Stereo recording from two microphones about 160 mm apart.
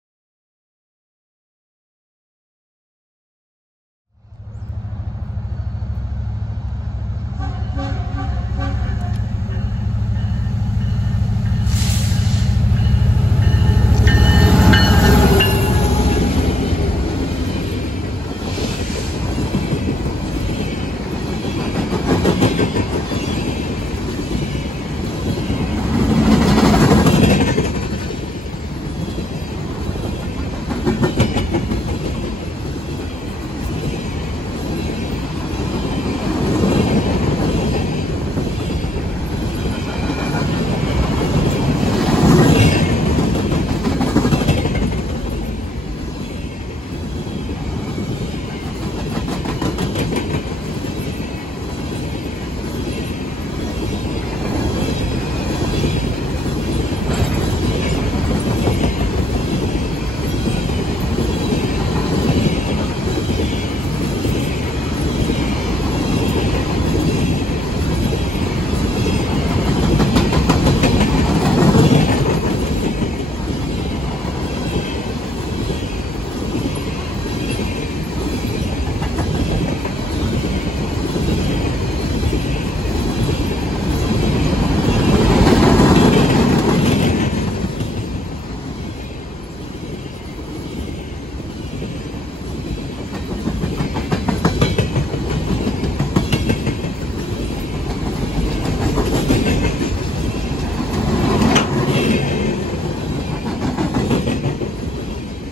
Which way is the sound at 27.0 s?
50° left (ahead or behind).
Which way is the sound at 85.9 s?
40° left (ahead or behind).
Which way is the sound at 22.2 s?
45° left (ahead or behind).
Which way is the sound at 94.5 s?
50° left (ahead or behind).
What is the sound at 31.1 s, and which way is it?
Train, 50° left (ahead or behind).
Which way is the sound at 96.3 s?
50° left (ahead or behind).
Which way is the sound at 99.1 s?
50° left (ahead or behind).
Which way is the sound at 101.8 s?
40° left (ahead or behind).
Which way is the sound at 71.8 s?
45° left (ahead or behind).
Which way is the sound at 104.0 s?
45° left (ahead or behind).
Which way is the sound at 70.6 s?
50° left (ahead or behind).